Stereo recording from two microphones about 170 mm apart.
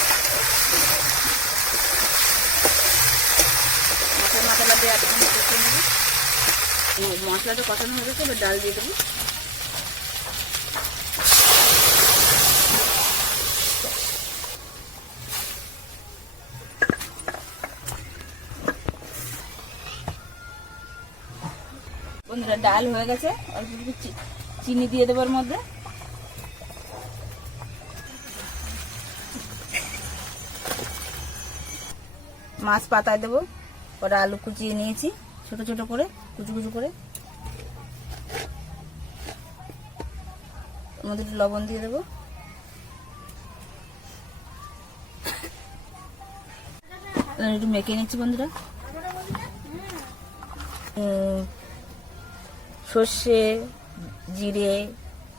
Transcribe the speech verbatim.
মশলা দিয়ে আধ ঘন্টা কষিয়ে নেব। মশলাটা কষানো হয়ে গেছে, এবার ডাল দিয়ে দেবো। বন্ধুরা ডাল হয়ে গেছে, অল্প একটু চিনি দিয়ে দেবো এর মধ্যে। মাছ পাতায় দেবো, ওরা আলু কুচিয়ে নিয়েছি ছোট ছোট করে, কুচু কুচু করে। এর মধ্যে একটু লবণ দিয়ে দেবো। একটু মেখে নিচ্ছি বন্ধুরা। সর্ষে, জিরে,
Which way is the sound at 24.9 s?
30° right (ahead or behind).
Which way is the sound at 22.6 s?
35° right (ahead or behind).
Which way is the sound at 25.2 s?
10° right (ahead or behind).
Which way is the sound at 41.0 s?
15° right (ahead or behind).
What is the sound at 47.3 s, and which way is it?
A woman's voice, 5° right (ahead or behind).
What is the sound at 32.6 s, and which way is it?
Speech, 15° right (ahead or behind).